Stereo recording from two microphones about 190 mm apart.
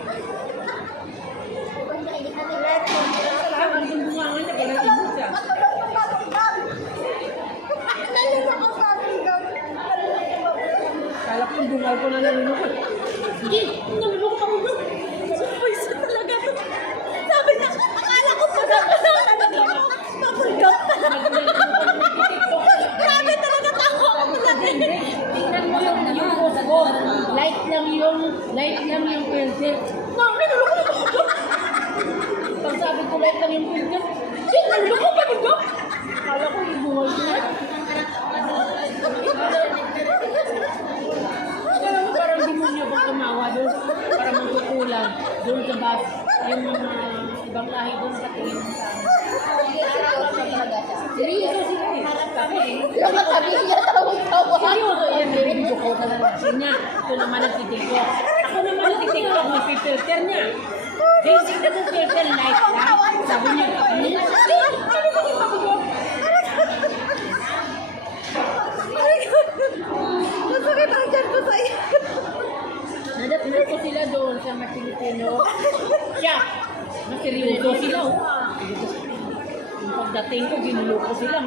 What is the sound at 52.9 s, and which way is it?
Speech, 15° right (ahead or behind).